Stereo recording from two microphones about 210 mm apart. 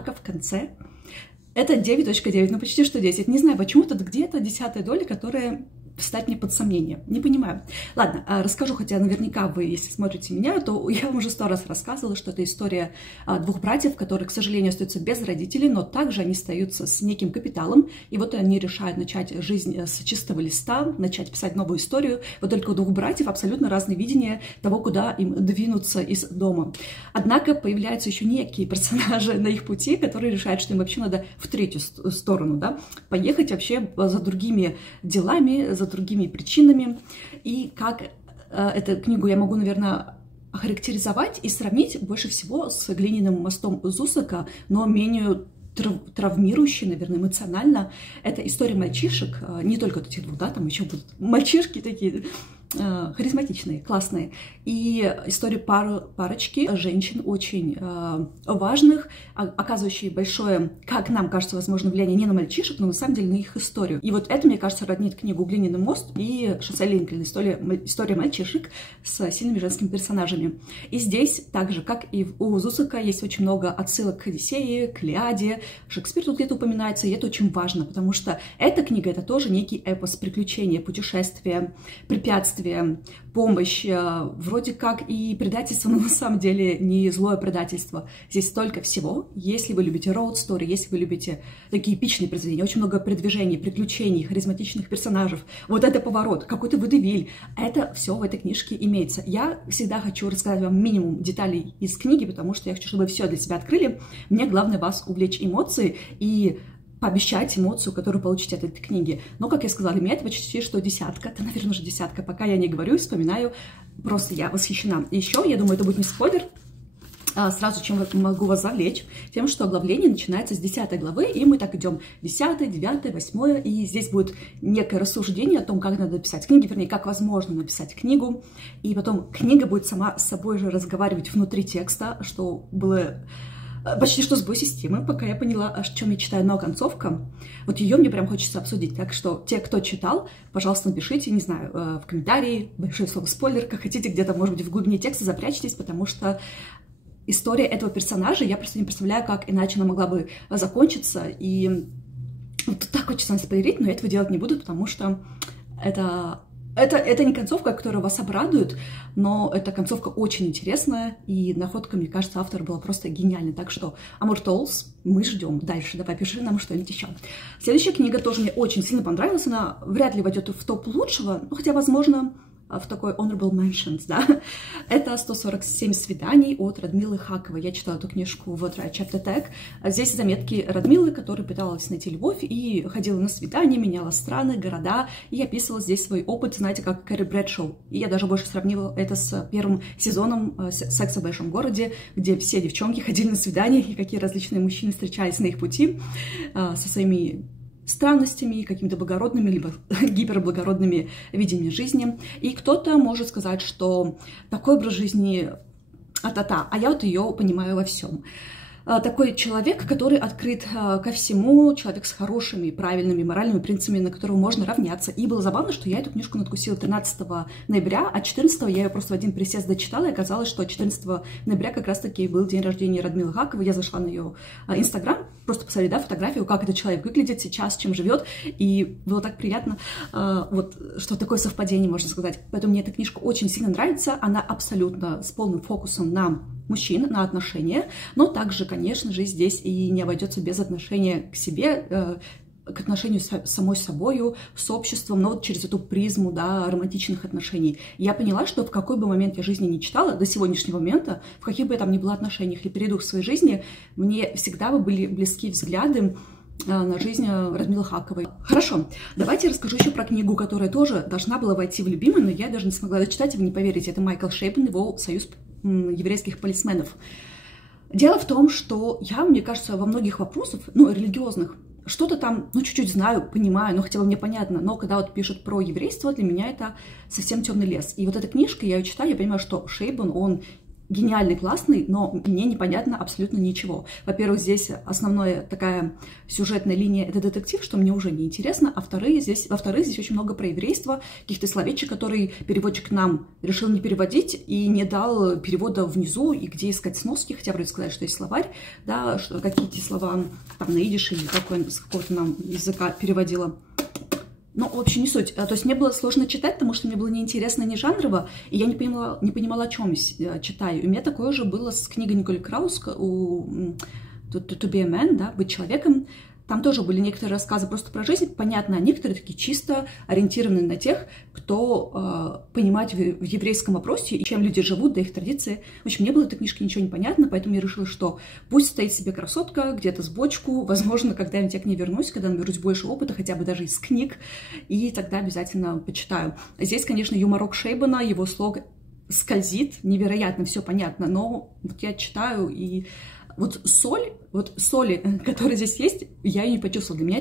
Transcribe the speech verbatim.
в конце. Это девять точка девять, ну почти что десять. Не знаю, почему тут где-то десятая доля, которая встать мне под сомнение. Не понимаю. Ладно, расскажу, хотя наверняка вы, если смотрите меня, то я вам уже сто раз рассказывала, что это история двух братьев, которые, к сожалению, остаются без родителей, но также они остаются с неким капиталом, и вот они решают начать жизнь с чистого листа, начать писать новую историю. Вот только у двух братьев абсолютно разные видения того, куда им двинуться из дома. Однако появляются еще некие персонажи на их пути, которые решают, что им вообще надо в третью сторону, да, поехать вообще за другими делами, за другими причинами. И как э, эту книгу я могу, наверное, охарактеризовать и сравнить больше всего с «Глиняным мостом» Зусака, но менее трав травмирующей, наверное, эмоционально. Это история мальчишек, э, не только этих двух, да, там еще будут мальчишки такие э, харизматичные, классные. И история пар парочки женщин очень э, важных, оказывающие большое, как нам кажется, возможно, влияние не на мальчишек, но на самом деле на их историю. И вот это, мне кажется, роднит книгу «Глиняный мост» и «Шоссе Линкольна», история, история мальчишек с сильными женскими персонажами. И здесь, так же, как и у Зусака, есть очень много отсылок к Одиссее, к Илиаде. Шекспир тут где-то упоминается, и это очень важно, потому что эта книга — это тоже некий эпос, приключения, путешествия, препятствия, помощь, вроде как и предательство, но на самом деле не злое предательство. Здесь столько всего. Если вы любите road story, если вы любите такие эпичные произведения, очень много передвижений, приключений, харизматичных персонажей, вот это поворот, какой-то водевиль, это все в этой книжке имеется. Я всегда хочу рассказать вам минимум деталей из книги, потому что я хочу, чтобы вы все для себя открыли. Мне главное вас увлечь эмоцией и пообещать эмоцию, которую получите от этой книги. Но, как я сказала, для меня это почти что десятка, это, наверное, уже десятка, пока я не говорю и вспоминаю, просто я восхищена. И еще, я думаю, это будет не спойлер, сразу чем могу вас завлечь, тем, что оглавление начинается с десятой главы, и мы так идем десятая, девятая, восьмая, и здесь будет некое рассуждение о том, как надо написать книги, вернее, как возможно написать книгу, и потом книга будет сама с собой же разговаривать внутри текста, что было почти что сбой системы, пока я поняла, о чем я читаю, но концовка, вот ее мне прям хочется обсудить. Так что те, кто читал, пожалуйста, напишите, не знаю, в комментарии, большое слово спойлер, как хотите, где-то, может быть, в глубине текста запрячьтесь, потому что история этого персонажа, я просто не представляю, как иначе она могла бы закончиться, и вот так хочется нас поверить, но я этого делать не буду, потому что это... Это, это не концовка, которая вас обрадует, но эта концовка очень интересная, и находка, мне кажется, автора была просто гениальной. Так что, Amor Tolls, мы ждем дальше. Давай, пиши нам что-нибудь еще. Следующая книга тоже мне очень сильно понравилась. Она вряд ли войдет в топ лучшего, ну, хотя, возможно, в такой honorable mentions, да. Это сто сорок семь свиданий от Радмилы Хаковой. Я читала эту книжку в Try Chapter Tag. Здесь заметки Радмилы, которая пыталась найти любовь и ходила на свидания, меняла страны, города, и описывала здесь свой опыт, знаете, как Кэрри Брэдшоу. И я даже больше сравнила это с первым сезоном «Секса в большом городе», где все девчонки ходили на свидания, и какие различные мужчины встречались на их пути со своими странностями, какими-то благородными, либо гиперблагородными видениями жизни. И кто-то может сказать, что такой образ жизни а-та-та, а я вот ее понимаю во всем. Такой человек, который открыт ко всему, человек с хорошими, правильными, моральными принципами, на которого можно равняться. И было забавно, что я эту книжку надкусила тринадцатого ноября, а четырнадцатого я ее просто в один присест дочитала, и оказалось, что четырнадцатого ноября как раз-таки был день рождения Радмилы Гаковой. Я зашла на ее инстаграм, просто посмотрела, да, фотографию, как этот человек выглядит сейчас, чем живет, и было так приятно, вот, что такое совпадение, можно сказать. Поэтому мне эта книжка очень сильно нравится, она абсолютно с полным фокусом на мужчин, на отношения, но также, конечно же, здесь и не обойдется без отношения к себе, к отношению с самой собою, с обществом, но вот через эту призму, да, романтичных отношений. Я поняла, что в какой бы момент я жизни не читала, до сегодняшнего момента, в каких бы я там ни была отношениях или периодах в своей жизни, мне всегда бы были близки взгляды на жизнь Радмилы Гаковой. Хорошо, давайте я расскажу еще про книгу, которая тоже должна была войти в любимую, но я даже не смогла дочитать, и вы не поверите, это Майкл Шейпен, его «Союз еврейских полисменов». Дело в том, что я, мне кажется, во многих вопросах, ну, религиозных, что-то там, ну, чуть-чуть знаю, понимаю, ну, хотя бы мне понятно, но когда вот пишут про еврейство, для меня это совсем темный лес. И вот эта книжка, я ее читаю, я понимаю, что Шейпен, он гениальный, классный, но мне непонятно абсолютно ничего. Во-первых, здесь основная такая сюжетная линия — это детектив, что мне уже не интересно, а вторые здесь, во-вторых, здесь очень много про еврейство, каких-то словечек, которые переводчик нам решил не переводить и не дал перевода внизу, и где искать сноски, хотя вроде сказать, что есть словарь, да, что какие-то слова там на идише или какой, с какого-то нам языка переводила. Ну, в общем, не суть. То есть мне было сложно читать, потому что мне было неинтересно, не жанрово, и я не понимала, не понимала, о чем читаю. И у меня такое же было с книгой Николь Краус у To be a man, да, «Быть человеком». Там тоже были некоторые рассказы просто про жизнь, понятно, а некоторые такие чисто ориентированы на тех, кто э, понимает в, в еврейском вопросе, и чем люди живут, да их традиции. В общем, мне было этой книжки ничего не понятно, поэтому я решила, что пусть стоит себе красотка, где-то с бочку, возможно, когда-нибудь я к ней вернусь, когда наберусь больше опыта, хотя бы даже из книг, и тогда обязательно почитаю. Здесь, конечно, юморок Шейбена, его слог скользит, невероятно, все понятно, но вот я читаю, и вот соль, вот соли, которая здесь есть, я ее не почувствовала. Для меня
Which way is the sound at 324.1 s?
5° left (ahead or behind).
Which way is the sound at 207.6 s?
35° left (ahead or behind).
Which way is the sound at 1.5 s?
10° left (ahead or behind).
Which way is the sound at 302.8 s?
5° left (ahead or behind).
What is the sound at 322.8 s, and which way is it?
Speech, 10° left (ahead or behind).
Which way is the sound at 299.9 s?
25° left (ahead or behind).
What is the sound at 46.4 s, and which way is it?
Speech, 10° left (ahead or behind).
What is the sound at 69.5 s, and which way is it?
Speech, 10° left (ahead or behind).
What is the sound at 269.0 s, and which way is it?
Speech, 5° left (ahead or behind).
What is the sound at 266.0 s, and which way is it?
Speech, 10° left (ahead or behind).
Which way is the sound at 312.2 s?
10° left (ahead or behind).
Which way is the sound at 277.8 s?
10° left (ahead or behind).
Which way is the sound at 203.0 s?
40° left (ahead or behind).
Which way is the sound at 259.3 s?
5° left (ahead or behind).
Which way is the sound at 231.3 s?
15° left (ahead or behind).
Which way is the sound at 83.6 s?
5° left (ahead or behind).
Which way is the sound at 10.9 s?
10° left (ahead or behind).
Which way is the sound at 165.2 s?
10° left (ahead or behind).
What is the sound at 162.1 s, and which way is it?
Speech, 5° left (ahead or behind).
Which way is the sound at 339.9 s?
10° left (ahead or behind).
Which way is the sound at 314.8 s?
10° left (ahead or behind).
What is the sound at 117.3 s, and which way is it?
A woman's voice, 10° left (ahead or behind).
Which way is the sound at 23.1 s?
10° left (ahead or behind).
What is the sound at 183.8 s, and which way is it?
Speech, 10° left (ahead or behind).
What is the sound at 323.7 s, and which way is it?
Speech, 30° left (ahead or behind).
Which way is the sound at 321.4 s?
40° left (ahead or behind).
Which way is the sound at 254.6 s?
10° left (ahead or behind).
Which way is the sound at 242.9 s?
5° left (ahead or behind).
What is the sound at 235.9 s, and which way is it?
Speech, 10° left (ahead or behind).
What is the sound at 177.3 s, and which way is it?
Speech, 10° left (ahead or behind).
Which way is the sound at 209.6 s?
45° left (ahead or behind).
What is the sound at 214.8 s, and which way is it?
A woman's voice, 10° left (ahead or behind).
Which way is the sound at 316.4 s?
10° left (ahead or behind).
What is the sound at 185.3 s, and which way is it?
Speech, 10° left (ahead or behind).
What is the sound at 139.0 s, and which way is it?
Speech, 5° left (ahead or behind).